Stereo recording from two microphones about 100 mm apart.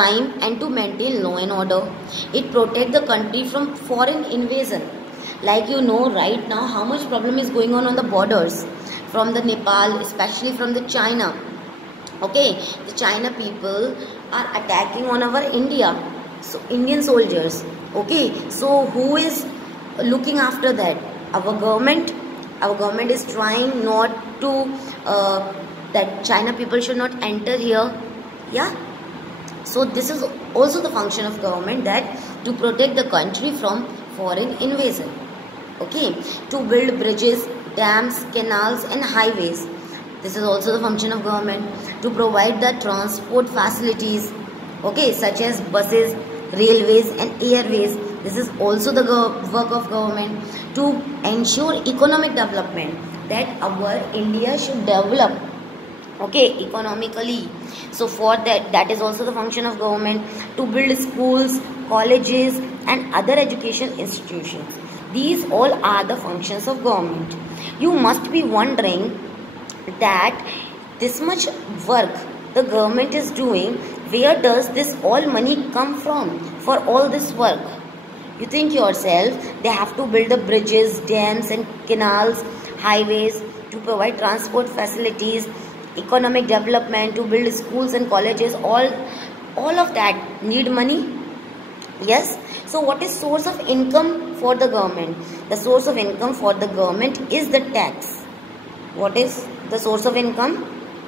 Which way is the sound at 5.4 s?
35° right (ahead or behind).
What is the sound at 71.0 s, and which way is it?
A woman's voice, 30° right (ahead or behind).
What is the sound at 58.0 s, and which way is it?
A woman's voice, 10° right (ahead or behind).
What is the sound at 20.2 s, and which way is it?
A woman's voice, 35° right (ahead or behind).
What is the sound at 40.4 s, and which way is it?
A man's voice, 40° right (ahead or behind).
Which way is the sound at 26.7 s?
5° right (ahead or behind).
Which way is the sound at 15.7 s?
50° right (ahead or behind).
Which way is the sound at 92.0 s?
20° right (ahead or behind).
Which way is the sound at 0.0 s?
40° right (ahead or behind).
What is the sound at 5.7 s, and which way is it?
A woman's voice, 55° right (ahead or behind).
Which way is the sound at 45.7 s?
20° right (ahead or behind).